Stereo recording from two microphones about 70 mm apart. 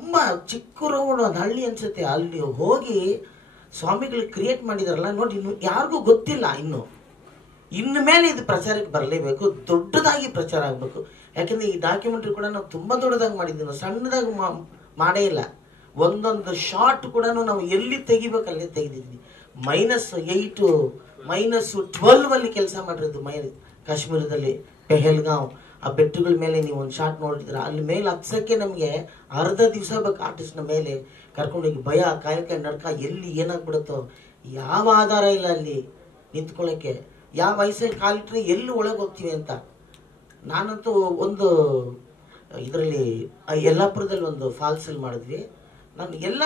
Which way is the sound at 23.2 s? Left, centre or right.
Right.